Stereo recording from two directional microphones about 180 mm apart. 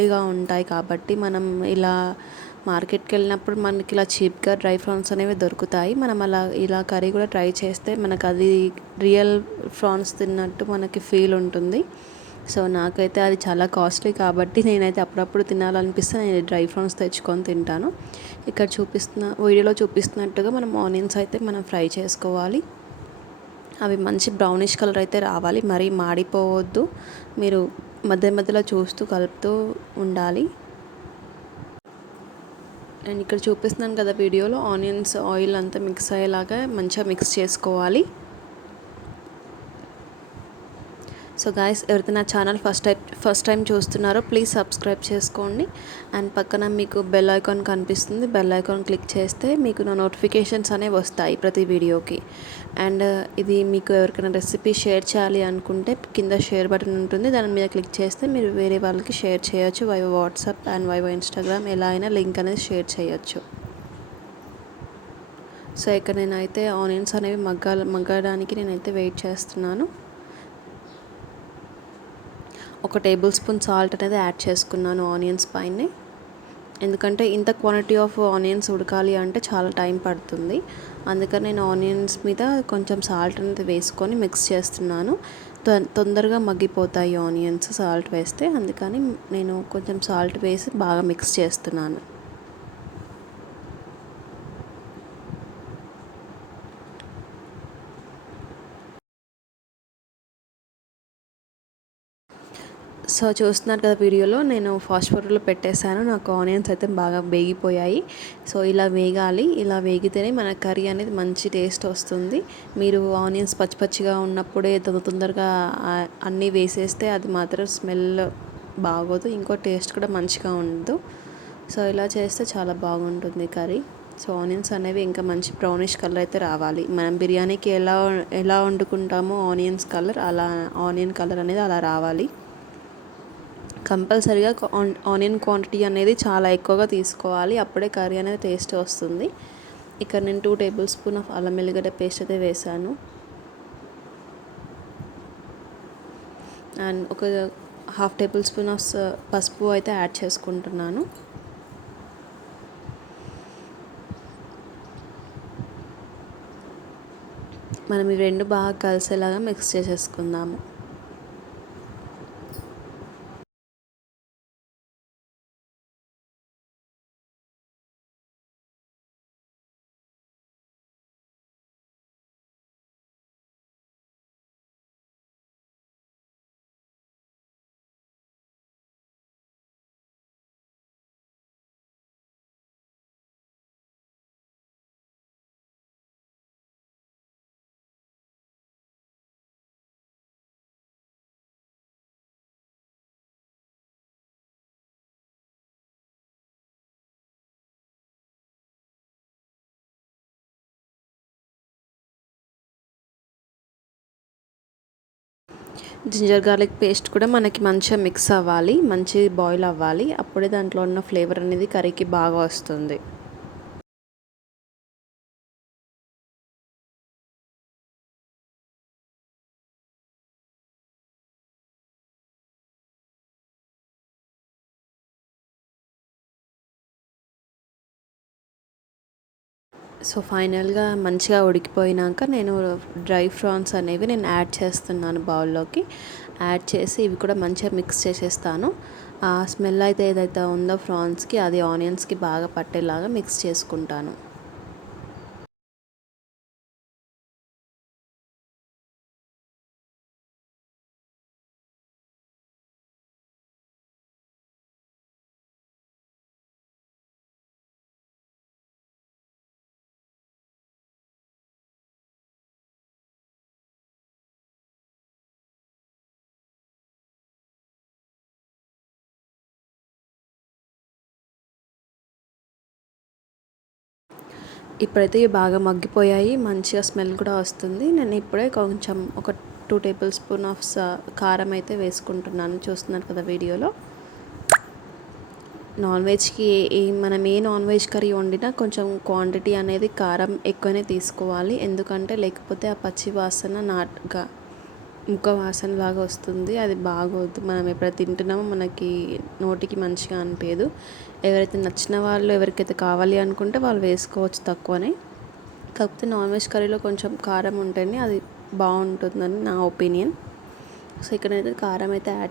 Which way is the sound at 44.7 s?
55° right (ahead or behind).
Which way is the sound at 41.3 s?
55° right (ahead or behind).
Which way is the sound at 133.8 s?
50° right (ahead or behind).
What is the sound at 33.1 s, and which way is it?
Speech, 50° right (ahead or behind).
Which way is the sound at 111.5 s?
50° right (ahead or behind).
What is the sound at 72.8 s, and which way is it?
A woman's voice, 55° right (ahead or behind).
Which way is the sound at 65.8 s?
55° right (ahead or behind).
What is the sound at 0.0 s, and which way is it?
A woman's voice, 50° right (ahead or behind).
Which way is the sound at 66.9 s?
50° right (ahead or behind).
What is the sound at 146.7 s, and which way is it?
Speech, 50° right (ahead or behind).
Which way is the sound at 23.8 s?
55° right (ahead or behind).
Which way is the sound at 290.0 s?
55° right (ahead or behind).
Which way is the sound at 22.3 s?
50° right (ahead or behind).